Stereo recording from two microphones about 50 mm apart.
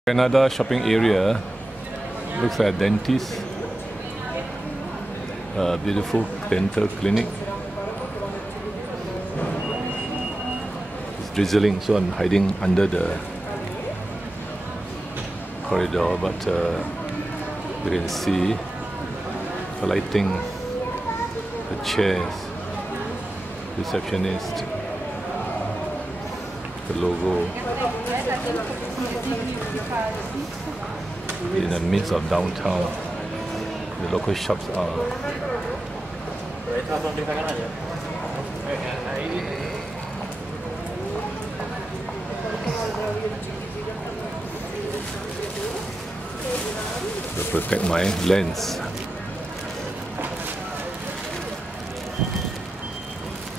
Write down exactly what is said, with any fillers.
Another shopping area looks like a dentist, a beautiful dental clinic. It's drizzling, so I'm hiding under the corridor, but uh, you can see the lighting, the chairs, receptionist, the logo. In the midst of downtown, the local shops are. To protect my lens.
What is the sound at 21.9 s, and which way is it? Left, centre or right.
Speech, centre.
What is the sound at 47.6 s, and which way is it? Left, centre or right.
Speech, left.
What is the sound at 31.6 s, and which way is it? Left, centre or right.
Speech, centre.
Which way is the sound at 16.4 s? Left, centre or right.
Centre.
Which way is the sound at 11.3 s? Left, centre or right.
Centre.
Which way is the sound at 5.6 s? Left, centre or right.
Centre.